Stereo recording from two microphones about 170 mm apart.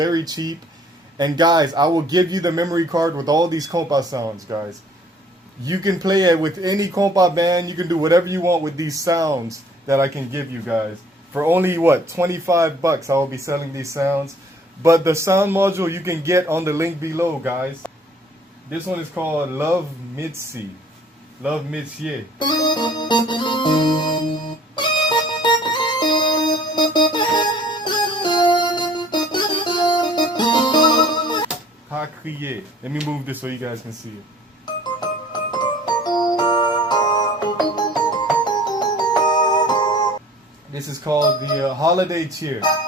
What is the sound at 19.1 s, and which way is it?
Speech, 15° right (ahead or behind).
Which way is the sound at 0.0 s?
25° right (ahead or behind).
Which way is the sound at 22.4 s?
25° left (ahead or behind).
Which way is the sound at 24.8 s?
25° left (ahead or behind).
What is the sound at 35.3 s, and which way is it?
Music, 25° left (ahead or behind).